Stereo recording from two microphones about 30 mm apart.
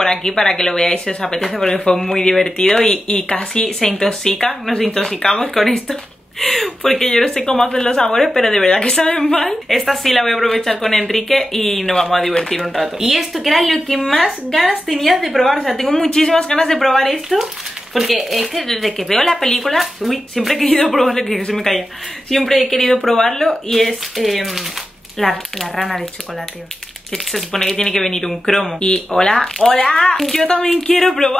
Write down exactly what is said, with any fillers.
por aquí para que lo veáis si os apetece, porque fue muy divertido y, y casi se intoxican, nos intoxicamos con esto. Porque yo no sé cómo hacen los sabores, pero de verdad que saben mal. Esta sí la voy a aprovechar con Enrique y nos vamos a divertir un rato. Y esto que era lo que más ganas tenía de probar. O sea, tengo muchísimas ganas de probar esto, porque es que desde que veo la película, uy, siempre he querido probarlo, que se me calla. Siempre he querido probarlo y es eh, la, la rana de chocolate. Que se supone que tiene que venir un cromo. Y hola, hola, yo también quiero probar.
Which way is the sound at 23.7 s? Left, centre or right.
Centre.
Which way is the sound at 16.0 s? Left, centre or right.
Left.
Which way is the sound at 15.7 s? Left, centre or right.
Centre.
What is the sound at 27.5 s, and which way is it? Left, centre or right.
Speech, centre.